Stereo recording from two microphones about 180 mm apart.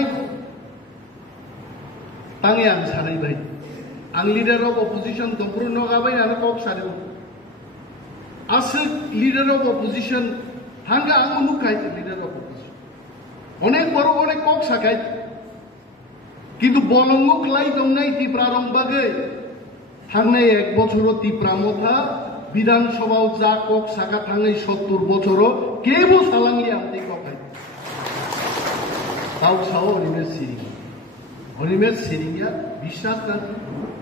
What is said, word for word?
tangi ang saray bay. Ang leader of opposition tungkol no gabay ano kok sariw. Asik leader of opposition hanga ang unukay leader of opposition. Onek boro onek kok sakay. Kitu bolongok lai dong nai tiprarong bagay. Hangnai ek bochoro tipramotha বিধান সভাও যা cock সাকা থাঙ্গাই সত্তর বছরও কেবো সালাংলি আমতে ককাই তাও Sao Animesh সিরিং Animesh সিরিংয়া বিশ্বাস কান্তি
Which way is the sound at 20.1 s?
60° left (ahead or behind).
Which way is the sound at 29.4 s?
65° left (ahead or behind).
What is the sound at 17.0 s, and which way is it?
A man's voice, 60° left (ahead or behind).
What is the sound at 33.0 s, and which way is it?
A man's voice, 65° left (ahead or behind).